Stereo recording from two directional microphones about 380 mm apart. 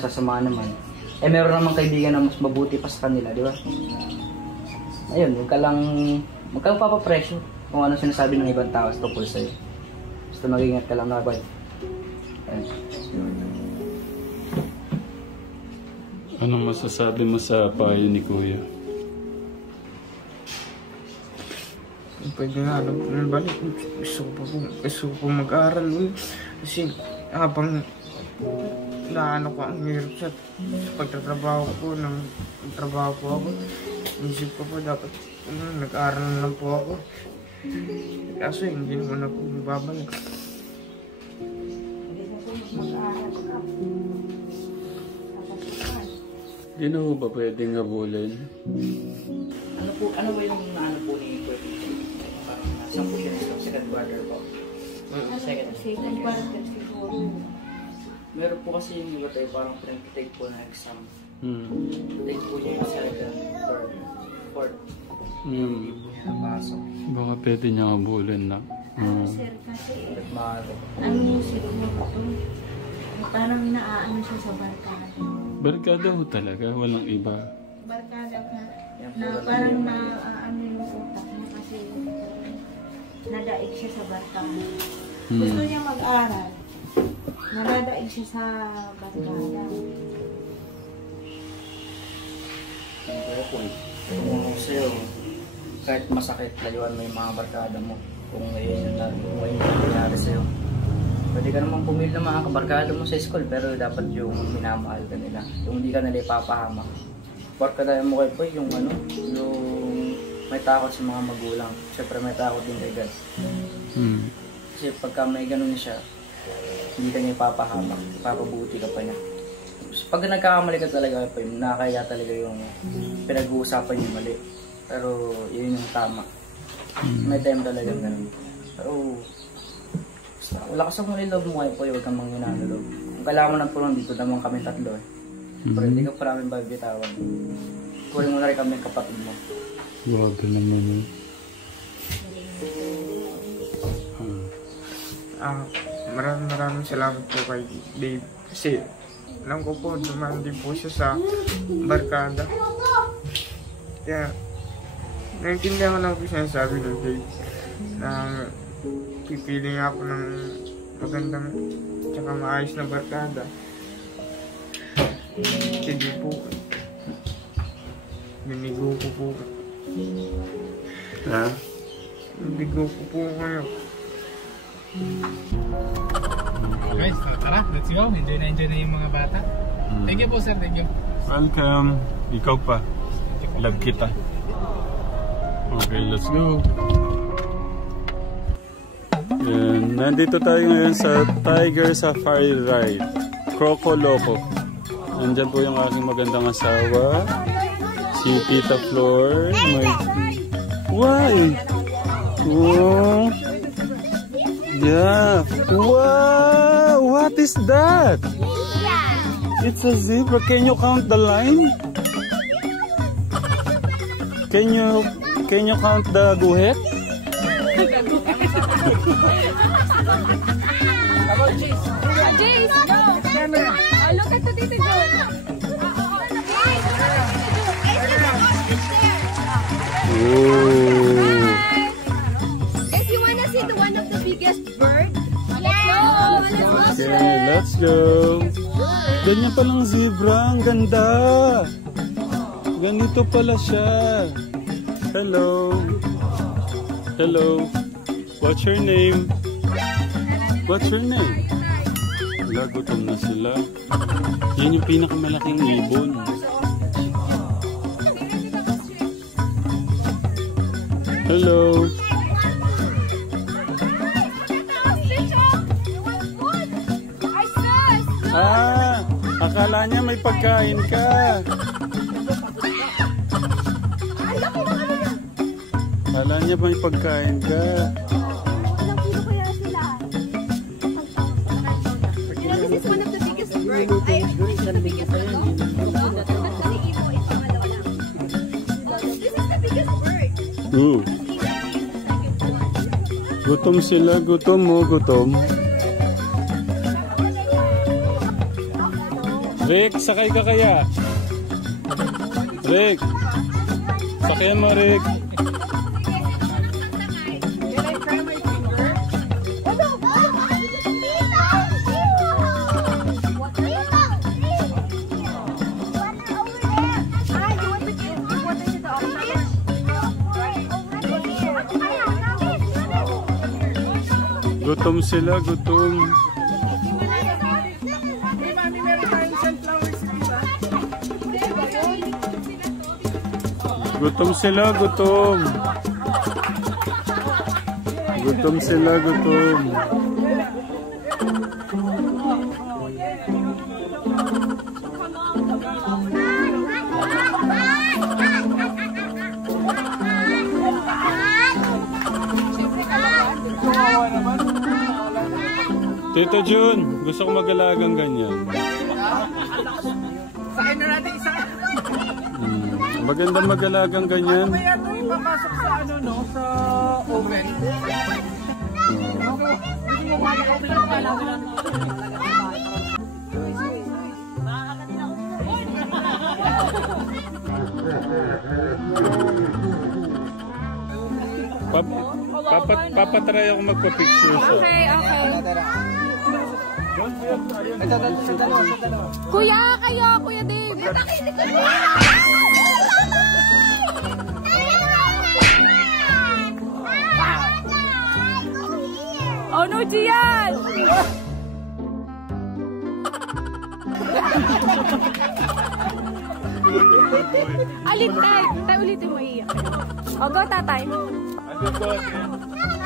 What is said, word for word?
sasama naman. Eh meron namang kaibigan na mas mabuti pa sa kanila, di ba? Ayun, huwag ka lang, huwag kang papapresyo kung ano sinasabi ng ibang tao tungkol sa'yo. Basta mag-ingat ka lang na, boy. Ayun. Anong masasabi mo sa payo ni Kuya? Pwede nga, ano, balik. Gusto ko po, gusto ko po mag-aaral. Kasi habang naano ko ang hirap sa pagtatrabaho ko, ng trabaho po ako, isip ko po dapat ano, nag-aaral na lang po ako. Kaso hindi naman ako mababalik. Hindi na po ba pwedeng habulin? Ano po, ano ba yung naano po ni Kuya? Parang nasaan po siya nito? Second quarter po? Second, second quarter siguro. Meron po kasi yung iba tayo parang pinag-take po na exam. Hmm. Take po niya yung second, third, fourth. Hmm. Hindi po niya napasok. Baka pwede niya habulin na. Ano hmm. sir, kasi ano siguro ito? Parang naaano siya sa barkada. Barkada ho talaga, walang iba. Barkada na, na parang naaano yung utak niya kasi nadaig siya sa barkada. Hmm. Gusto niya mag-aral. Nadadaig siya sa barkada. Kaya po, kung sa'yo, kahit masakit, layuan mo yung mga barkada mo. Kung ngayon yung nangyari sa'yo. Pwede ka naman pumili ng mga kabarkada mo sa school, pero dapat yung minamahal ka nila. Yung hindi ka nila ipapahamak. Barkada mo kayo po, yung ano, yung may takot sa mga magulang. Siyempre may takot din kay God. Hmm. Kasi pagka may ganun siya, hindi ka niya ipapahamak, ipapabuti ka pa niya. Pag nagkakamali ka talaga, nakakaya talaga yung pinag-uusapan yung mali. Pero yun yung tama. May time talaga ganun. Pero basta, wala ka sa muli loob mo kayo po, huwag kang manghinanulog. Kung kailangan mo ng tulong dito naman kami tatlo eh. Pero hindi ka pa namin babitawan. Kuling mo na rin kami kapatid mo. Grabe naman eh. Ah, maraming maraming salamat po kay Dave. Kasi alam ko po, dumaan din po siya sa barkada. Kaya naintindihan ko lang po siya sabi ng Dave na pipili nga po ng magandang tsaka maayos na barkada. Hindi po binigo ko po. Ha? Binigo ko po kayo. Guys, tara, let's go. Enjoy na enjoy na yung mga bata. Mm. Thank you po sir, thank you. Welcome. Ikaw pa. Love kita. Okay, let's go. And nandito tayo ngayon sa Tiger Safari Ride. Croco Loco. Nandyan po yung aking magandang asawa. Si Tita Flor. My... Why? Oh. Yeah. Wow! What is that? It's a zebra. Can you count the line? Can you can you count the guhit? Jace, go. Oh, look at the Tito Jun. Ooh. If you wanna see the one of the biggest bird, yeah. Let's go. Okay, let's go. Ganyan palang zebra, ang ganda. Ganito pala siya. Hello. Hello. What's your name? What's your name? Wala, gutom na sila. Yan yung pinakamalaking ibon. Hello. Ah, akala niya may pagkain ka. Akala niya may pagkain ka. This is one of the biggest birds. The biggest bird. This is the biggest bird. Ooh. Gutom sila, gutom mo, gutom. Rick, sakay ka kaya? Rick. Sakayan mo, Rick. Gutom sila, gutom. Gutom sila, gutom. Gutom sila, gutom. Tito Jun, gusto ko mag-alagang ganyan. Sakin na natin isa. Hmm, maganda mag-alagang ganyan. Ano kaya ito ipapasok sa ano no, sa oven? Pap papat papatry ako magpa-picture sa. Okay, okay. Kuya, kayo, Kuya Dave. Oh no, Gian! Alit, tay. Tay, ulitin mo iiyak. O, go, tatay.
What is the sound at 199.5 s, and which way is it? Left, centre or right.
A child's voice, centre.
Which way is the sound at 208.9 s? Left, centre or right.
Centre.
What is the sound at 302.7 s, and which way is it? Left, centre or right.
Speech, centre.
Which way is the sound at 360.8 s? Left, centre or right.
Centre.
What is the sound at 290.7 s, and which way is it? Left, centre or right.
Music, centre.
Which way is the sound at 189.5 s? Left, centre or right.
Centre.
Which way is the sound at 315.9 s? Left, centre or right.
Centre.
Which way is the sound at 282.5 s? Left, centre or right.
Centre.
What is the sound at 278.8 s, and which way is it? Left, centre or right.
Music, centre.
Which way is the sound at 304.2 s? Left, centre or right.
Centre.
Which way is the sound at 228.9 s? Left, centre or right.
Right.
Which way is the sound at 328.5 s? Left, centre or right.
Right.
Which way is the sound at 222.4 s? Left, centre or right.
Right.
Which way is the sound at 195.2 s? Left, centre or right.
Centre.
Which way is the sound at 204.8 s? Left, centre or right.
Centre.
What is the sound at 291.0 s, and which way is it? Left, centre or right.
Music, centre.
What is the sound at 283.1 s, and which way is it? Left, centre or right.
Music, centre.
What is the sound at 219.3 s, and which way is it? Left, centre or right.
Music, right.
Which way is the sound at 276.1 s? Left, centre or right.
Centre.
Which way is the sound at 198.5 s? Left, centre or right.
Centre.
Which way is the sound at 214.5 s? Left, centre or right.
Centre.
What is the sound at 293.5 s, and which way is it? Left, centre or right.
Speech, centre.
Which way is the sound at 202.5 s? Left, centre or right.
Centre.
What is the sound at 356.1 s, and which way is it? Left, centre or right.
Speech, centre.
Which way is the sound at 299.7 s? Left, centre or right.
Centre.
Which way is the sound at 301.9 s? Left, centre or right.
Centre.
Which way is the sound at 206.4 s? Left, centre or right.
Centre.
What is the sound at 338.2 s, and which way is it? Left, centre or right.
Speech, centre.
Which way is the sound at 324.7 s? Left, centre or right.
Centre.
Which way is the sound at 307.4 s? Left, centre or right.
Centre.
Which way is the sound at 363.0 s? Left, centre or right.
Centre.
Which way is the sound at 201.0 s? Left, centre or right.
Centre.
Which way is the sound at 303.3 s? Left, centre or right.
Centre.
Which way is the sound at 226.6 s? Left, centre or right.
Centre.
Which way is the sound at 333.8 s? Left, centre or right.
Centre.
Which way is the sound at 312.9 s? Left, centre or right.
Centre.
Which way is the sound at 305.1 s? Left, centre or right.
Centre.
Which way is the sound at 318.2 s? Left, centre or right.
Centre.